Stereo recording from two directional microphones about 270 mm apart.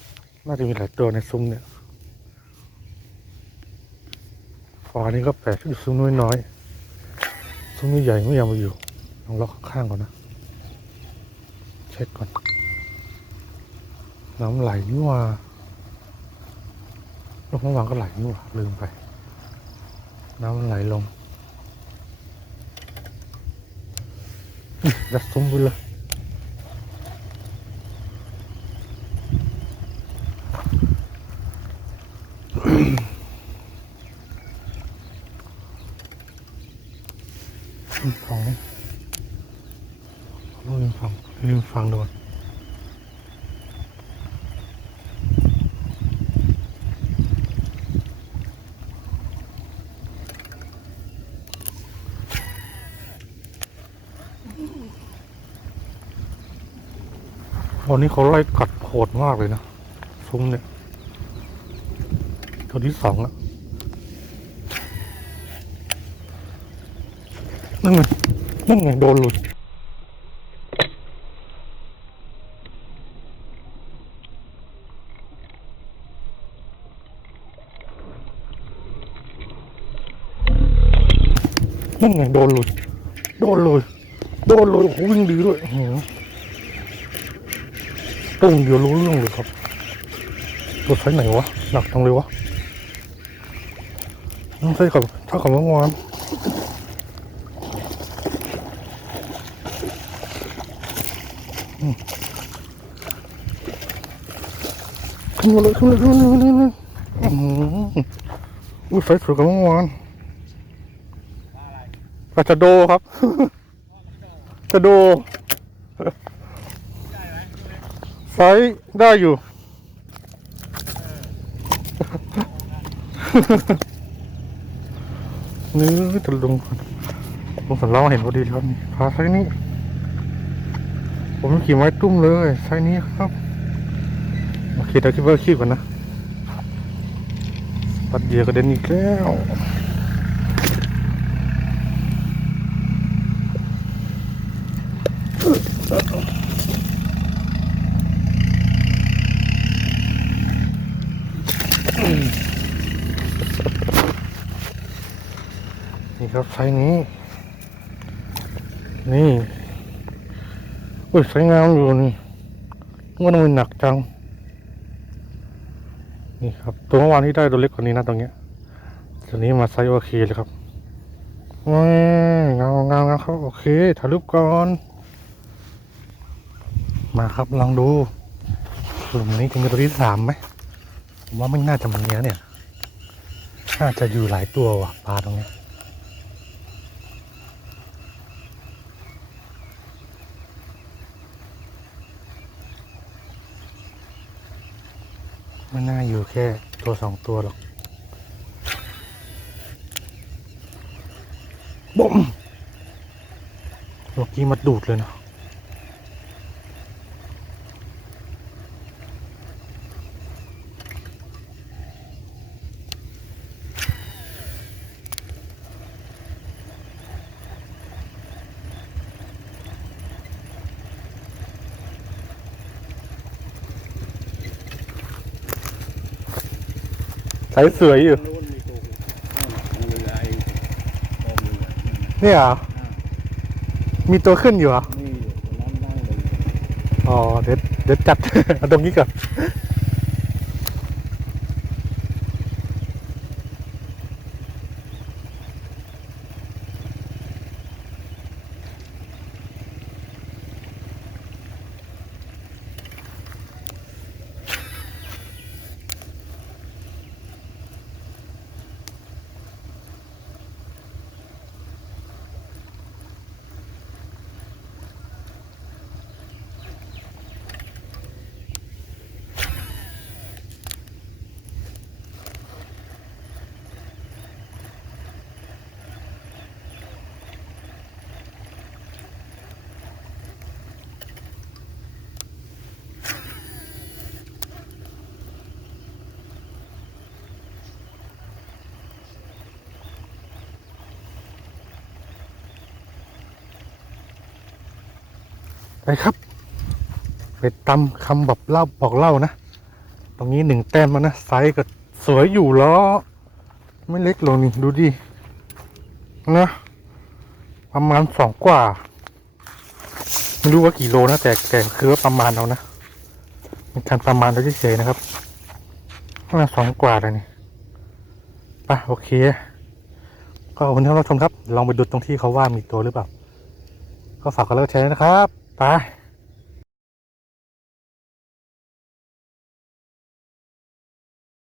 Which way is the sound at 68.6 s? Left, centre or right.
Left.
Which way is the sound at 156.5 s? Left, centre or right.
Centre.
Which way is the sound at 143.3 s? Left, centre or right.
Centre.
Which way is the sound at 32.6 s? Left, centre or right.
Centre.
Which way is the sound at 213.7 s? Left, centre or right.
Centre.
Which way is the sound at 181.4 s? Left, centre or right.
Centre.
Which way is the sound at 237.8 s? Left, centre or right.
Centre.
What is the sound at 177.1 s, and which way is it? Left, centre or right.
Speech, centre.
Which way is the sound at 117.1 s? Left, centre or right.
Right.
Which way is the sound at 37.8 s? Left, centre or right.
Centre.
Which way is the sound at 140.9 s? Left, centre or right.
Centre.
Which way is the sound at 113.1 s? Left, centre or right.
Centre.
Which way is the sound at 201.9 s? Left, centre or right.
Centre.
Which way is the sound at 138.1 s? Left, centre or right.
Centre.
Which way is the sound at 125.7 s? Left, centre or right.
Centre.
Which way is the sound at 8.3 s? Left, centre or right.
Centre.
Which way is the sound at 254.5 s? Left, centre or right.
Centre.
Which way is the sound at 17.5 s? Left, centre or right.
Centre.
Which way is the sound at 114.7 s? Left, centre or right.
Centre.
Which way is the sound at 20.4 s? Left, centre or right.
Centre.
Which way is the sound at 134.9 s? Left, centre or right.
Centre.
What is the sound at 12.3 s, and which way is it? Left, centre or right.
Wind chime, centre.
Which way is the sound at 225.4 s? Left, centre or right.
Centre.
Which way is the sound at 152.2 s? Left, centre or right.
Left.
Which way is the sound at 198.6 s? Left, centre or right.
Centre.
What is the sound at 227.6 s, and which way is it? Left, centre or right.
Speech, centre.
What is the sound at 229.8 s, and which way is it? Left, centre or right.
Vehicle, left.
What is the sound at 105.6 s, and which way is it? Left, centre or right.
Speech, centre.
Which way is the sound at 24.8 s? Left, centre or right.
Centre.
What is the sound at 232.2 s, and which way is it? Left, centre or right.
Speech, centre.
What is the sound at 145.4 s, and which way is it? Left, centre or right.
Wild animals, centre.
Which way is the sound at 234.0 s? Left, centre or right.
Centre.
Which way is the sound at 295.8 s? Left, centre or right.
Centre.